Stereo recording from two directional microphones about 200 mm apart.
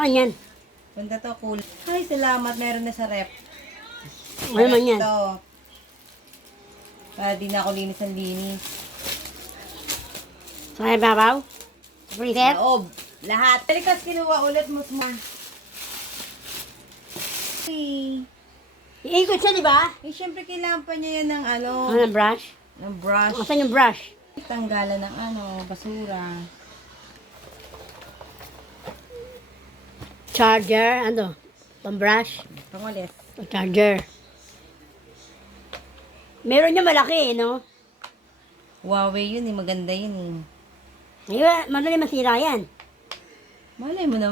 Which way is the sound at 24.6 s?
35° right (ahead or behind).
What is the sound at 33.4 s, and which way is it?
A woman's voice, centre (ahead or behind).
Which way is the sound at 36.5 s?
10° left (ahead or behind).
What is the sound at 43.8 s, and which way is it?
Speech, 30° right (ahead or behind).